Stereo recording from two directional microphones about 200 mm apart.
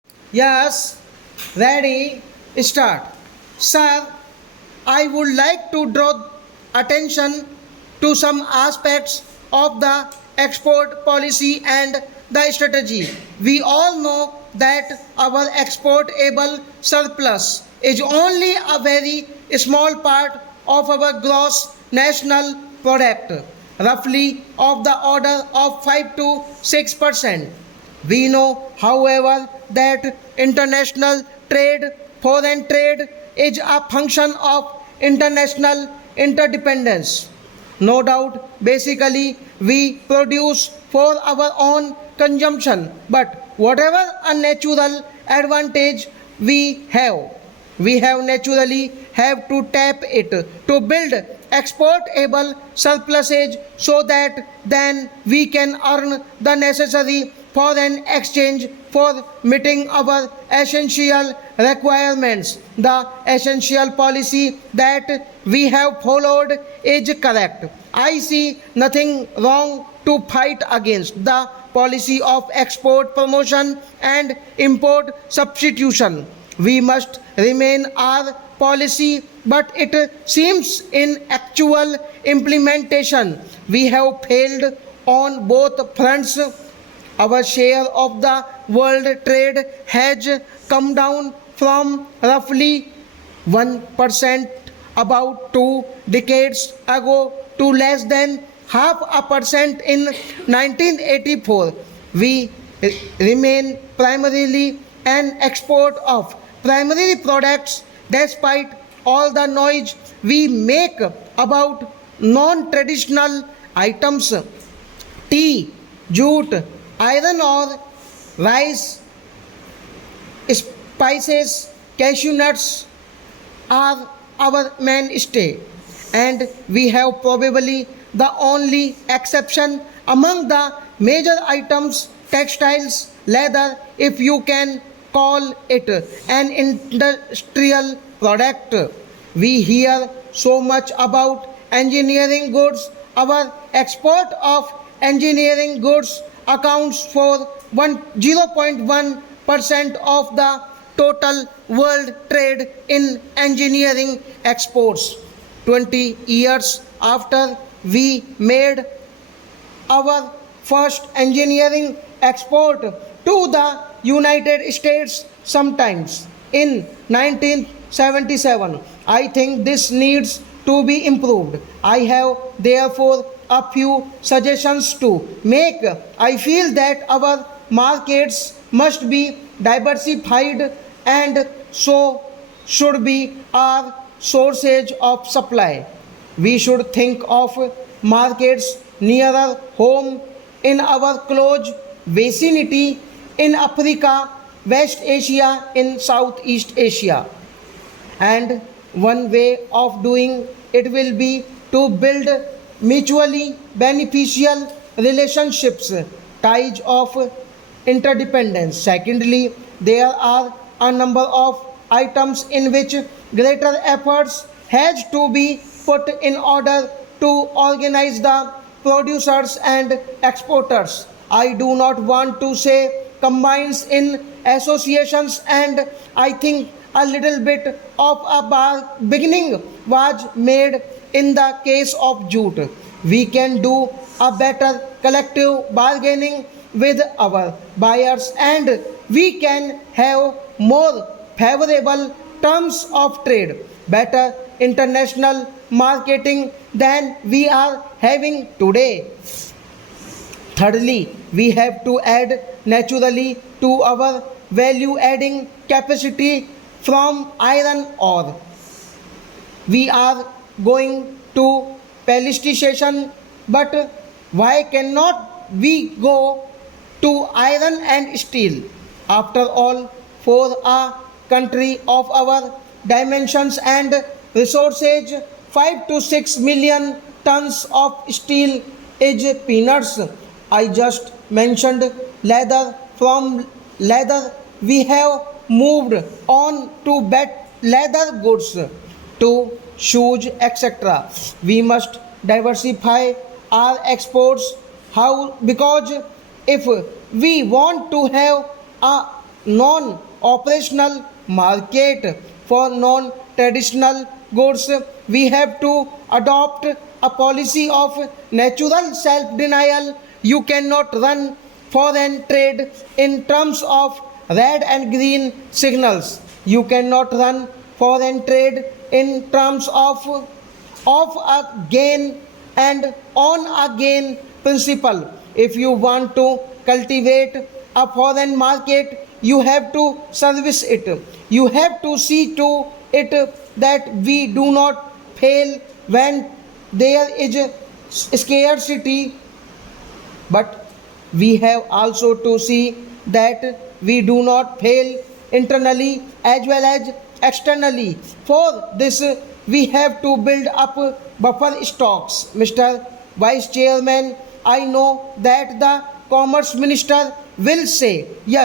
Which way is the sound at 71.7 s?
45° right (ahead or behind).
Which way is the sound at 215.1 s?
40° right (ahead or behind).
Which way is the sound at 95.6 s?
45° right (ahead or behind).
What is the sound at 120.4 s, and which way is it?
A woman's voice, 45° right (ahead or behind).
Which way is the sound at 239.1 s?
45° right (ahead or behind).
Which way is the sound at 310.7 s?
45° right (ahead or behind).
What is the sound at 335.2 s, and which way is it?
Speech, 45° right (ahead or behind).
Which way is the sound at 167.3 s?
40° right (ahead or behind).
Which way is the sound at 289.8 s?
40° right (ahead or behind).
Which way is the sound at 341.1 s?
40° right (ahead or behind).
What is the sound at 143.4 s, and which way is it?
A woman's voice, 45° right (ahead or behind).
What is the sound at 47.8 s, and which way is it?
A man's voice, 50° right (ahead or behind).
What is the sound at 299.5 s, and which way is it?
A man's voice, 40° right (ahead or behind).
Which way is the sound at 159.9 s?
50° right (ahead or behind).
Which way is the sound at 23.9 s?
50° right (ahead or behind).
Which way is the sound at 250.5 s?
40° right (ahead or behind).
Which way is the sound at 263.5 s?
45° right (ahead or behind).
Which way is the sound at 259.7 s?
45° right (ahead or behind).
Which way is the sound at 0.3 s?
45° right (ahead or behind).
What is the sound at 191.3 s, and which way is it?
A man's voice, 40° right (ahead or behind).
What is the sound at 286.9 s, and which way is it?
A man's voice, 45° right (ahead or behind).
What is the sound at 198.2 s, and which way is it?
A man's voice, 45° right (ahead or behind).